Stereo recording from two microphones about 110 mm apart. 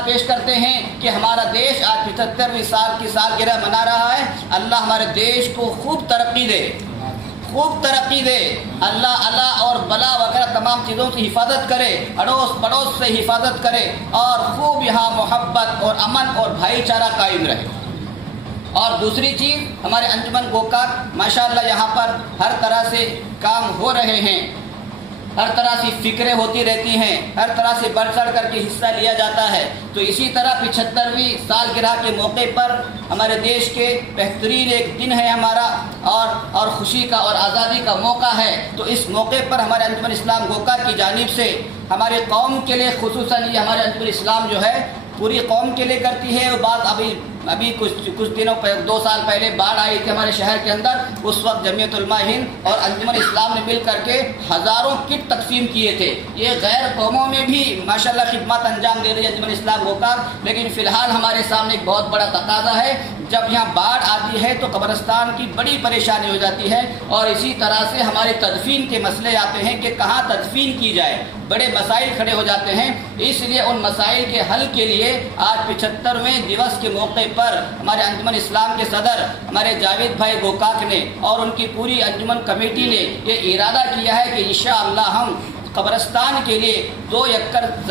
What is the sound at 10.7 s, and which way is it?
A man's voice, 20° right (ahead or behind).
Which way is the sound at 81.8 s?
25° right (ahead or behind).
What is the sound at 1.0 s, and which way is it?
A woman's voice, 15° right (ahead or behind).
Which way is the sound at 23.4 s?
20° right (ahead or behind).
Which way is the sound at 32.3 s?
25° right (ahead or behind).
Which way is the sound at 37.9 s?
15° right (ahead or behind).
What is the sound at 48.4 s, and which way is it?
A man's voice, 15° right (ahead or behind).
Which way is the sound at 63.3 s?
15° right (ahead or behind).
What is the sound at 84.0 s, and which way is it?
A man's voice, 20° right (ahead or behind).